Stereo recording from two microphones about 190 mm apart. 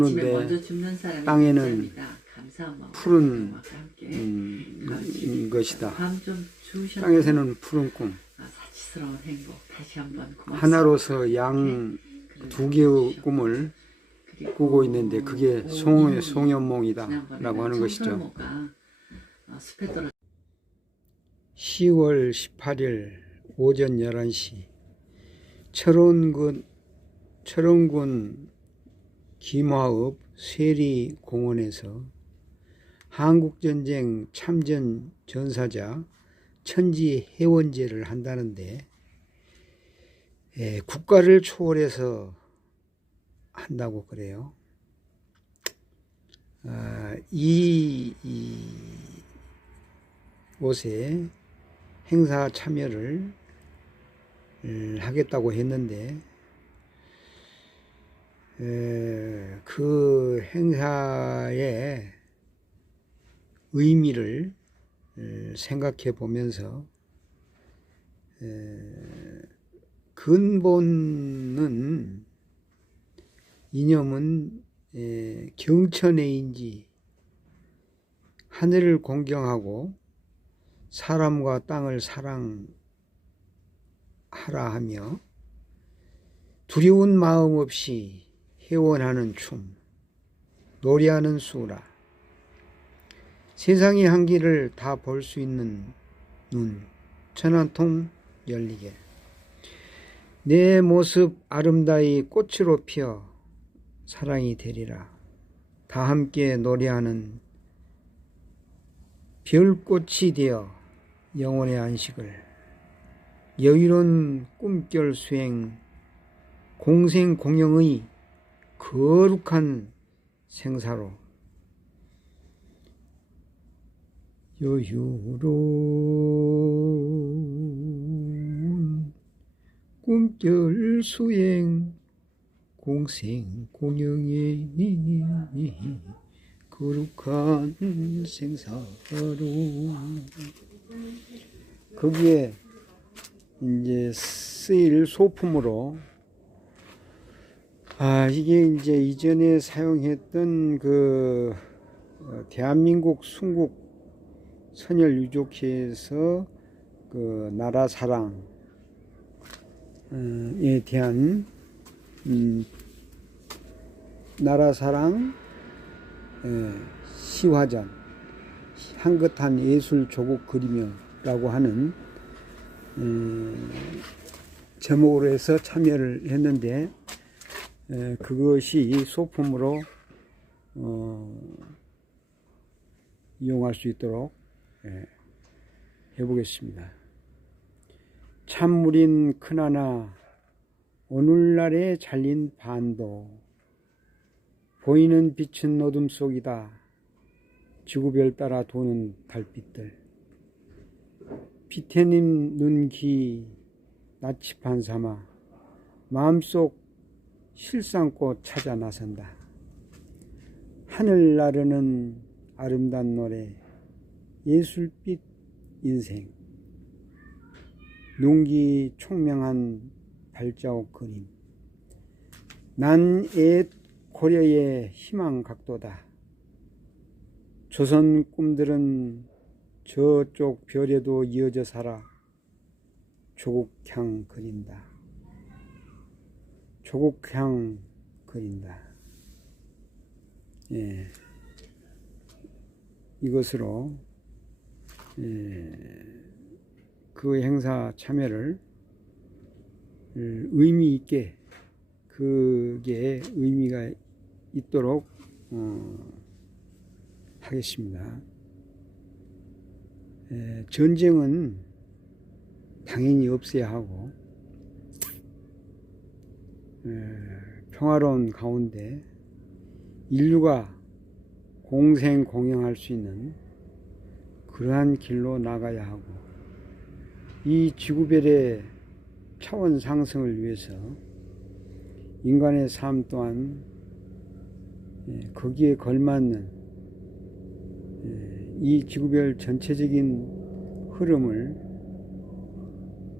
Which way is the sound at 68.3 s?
5° right (ahead or behind).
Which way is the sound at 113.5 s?
10° right (ahead or behind).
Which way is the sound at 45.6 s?
5° right (ahead or behind).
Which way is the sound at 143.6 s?
Centre (ahead or behind).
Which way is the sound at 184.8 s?
10° right (ahead or behind).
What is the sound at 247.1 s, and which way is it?
Speech, 5° right (ahead or behind).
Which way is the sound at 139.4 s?
30° right (ahead or behind).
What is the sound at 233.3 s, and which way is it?
Speech, 15° right (ahead or behind).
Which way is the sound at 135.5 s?
10° right (ahead or behind).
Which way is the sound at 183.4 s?
10° right (ahead or behind).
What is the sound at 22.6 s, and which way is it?
A man's voice, 5° right (ahead or behind).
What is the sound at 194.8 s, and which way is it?
Speech, 10° right (ahead or behind).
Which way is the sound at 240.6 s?
10° right (ahead or behind).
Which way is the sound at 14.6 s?
5° right (ahead or behind).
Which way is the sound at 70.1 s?
5° right (ahead or behind).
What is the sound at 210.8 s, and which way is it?
Speech, 10° right (ahead or behind).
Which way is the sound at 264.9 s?
5° right (ahead or behind).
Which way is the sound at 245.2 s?
5° right (ahead or behind).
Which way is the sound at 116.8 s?
5° right (ahead or behind).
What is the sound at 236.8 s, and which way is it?
Speech, 10° right (ahead or behind).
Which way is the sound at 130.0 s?
5° right (ahead or behind).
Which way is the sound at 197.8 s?
10° right (ahead or behind).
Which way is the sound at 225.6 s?
10° right (ahead or behind).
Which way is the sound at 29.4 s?
5° right (ahead or behind).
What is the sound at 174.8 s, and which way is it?
Speech, 20° right (ahead or behind).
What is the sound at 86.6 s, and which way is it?
A man's voice, centre (ahead or behind).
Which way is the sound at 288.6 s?
5° right (ahead or behind).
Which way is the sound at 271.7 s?
5° right (ahead or behind).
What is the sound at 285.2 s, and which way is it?
A man's voice, 10° right (ahead or behind).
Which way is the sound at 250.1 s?
10° right (ahead or behind).